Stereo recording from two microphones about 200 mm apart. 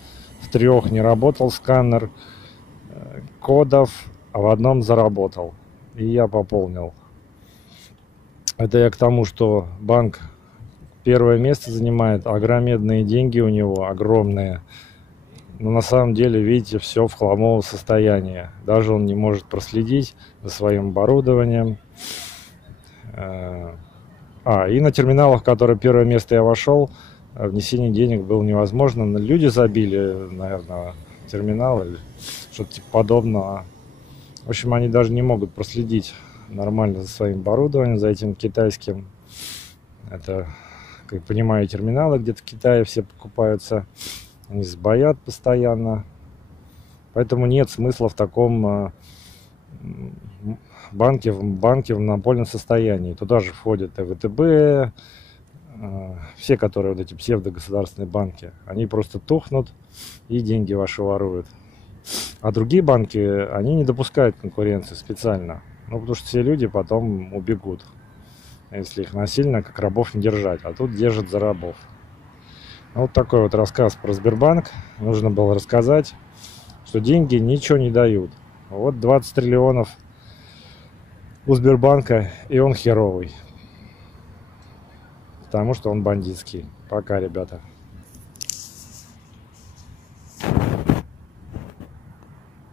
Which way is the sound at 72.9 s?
25° left (ahead or behind).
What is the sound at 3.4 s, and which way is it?
Speech, 20° left (ahead or behind).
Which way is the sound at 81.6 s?
15° left (ahead or behind).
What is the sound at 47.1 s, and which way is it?
Speech, 15° left (ahead or behind).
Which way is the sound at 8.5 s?
20° left (ahead or behind).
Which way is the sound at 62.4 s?
15° left (ahead or behind).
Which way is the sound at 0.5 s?
25° left (ahead or behind).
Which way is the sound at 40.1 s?
25° left (ahead or behind).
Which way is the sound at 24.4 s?
30° left (ahead or behind).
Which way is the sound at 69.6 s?
15° left (ahead or behind).